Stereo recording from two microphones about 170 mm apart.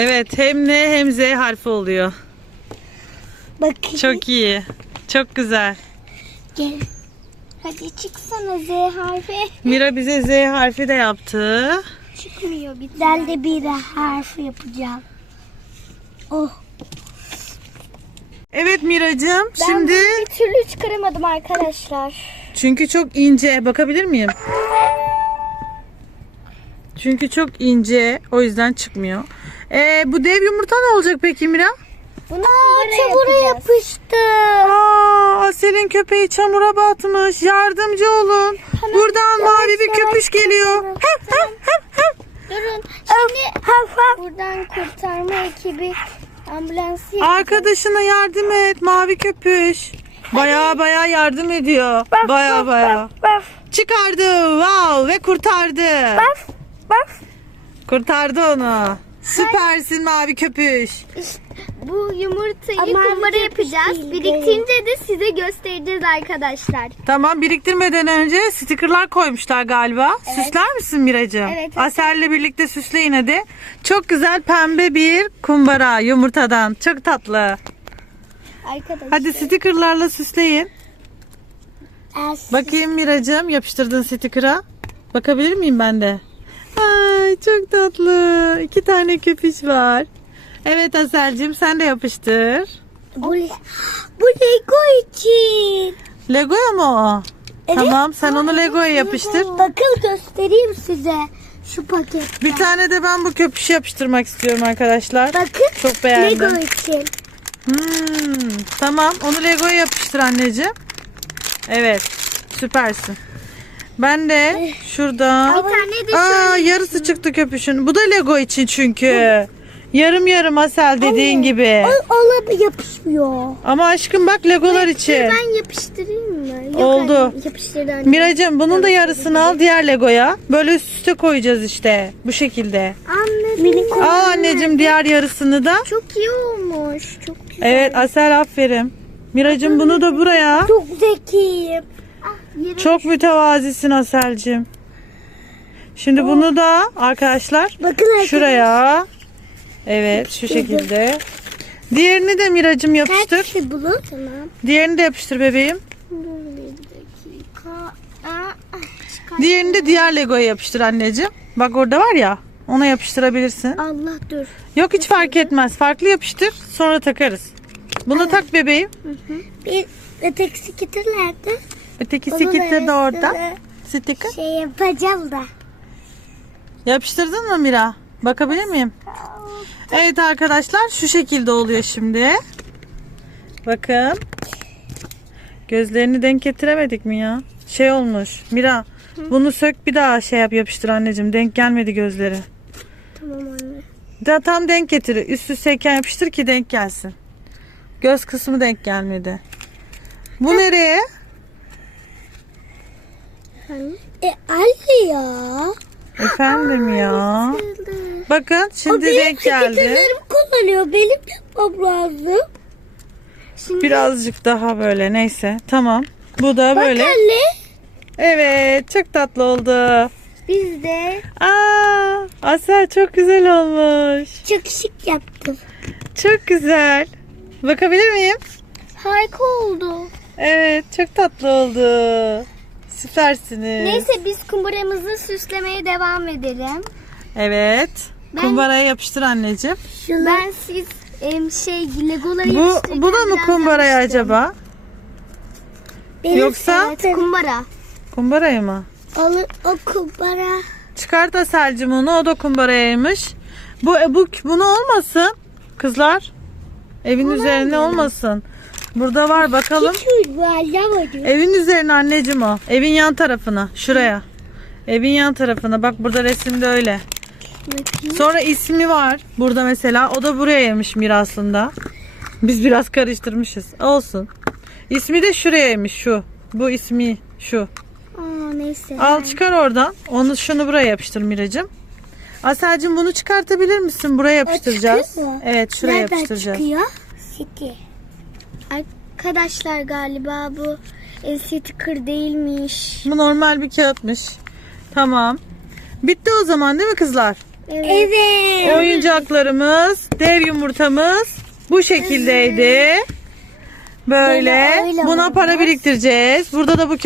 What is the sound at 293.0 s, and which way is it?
Speech, 20° right (ahead or behind).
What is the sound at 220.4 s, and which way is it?
Speech, 20° left (ahead or behind).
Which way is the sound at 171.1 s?
35° right (ahead or behind).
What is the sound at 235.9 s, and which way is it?
Speech, 15° right (ahead or behind).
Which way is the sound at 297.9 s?
50° right (ahead or behind).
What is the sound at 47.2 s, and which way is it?
Speech, 15° right (ahead or behind).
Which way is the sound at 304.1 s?
15° right (ahead or behind).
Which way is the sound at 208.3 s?
15° right (ahead or behind).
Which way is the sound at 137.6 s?
5° left (ahead or behind).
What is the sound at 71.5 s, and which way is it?
Speech, 5° left (ahead or behind).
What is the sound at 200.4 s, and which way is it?
Speech, 20° right (ahead or behind).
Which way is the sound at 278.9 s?
5° left (ahead or behind).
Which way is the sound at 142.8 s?
10° left (ahead or behind).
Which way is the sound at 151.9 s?
5° left (ahead or behind).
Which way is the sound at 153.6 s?
25° right (ahead or behind).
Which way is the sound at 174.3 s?
Centre (ahead or behind).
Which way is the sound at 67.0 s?
10° right (ahead or behind).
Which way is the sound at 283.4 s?
15° right (ahead or behind).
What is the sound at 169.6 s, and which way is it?
Speech, 60° right (ahead or behind).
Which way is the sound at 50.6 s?
15° right (ahead or behind).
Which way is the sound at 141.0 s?
35° right (ahead or behind).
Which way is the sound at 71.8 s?
10° right (ahead or behind).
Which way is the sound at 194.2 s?
15° right (ahead or behind).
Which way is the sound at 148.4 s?
10° left (ahead or behind).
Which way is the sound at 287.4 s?
40° right (ahead or behind).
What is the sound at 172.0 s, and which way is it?
Speech, 15° right (ahead or behind).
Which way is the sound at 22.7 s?
25° right (ahead or behind).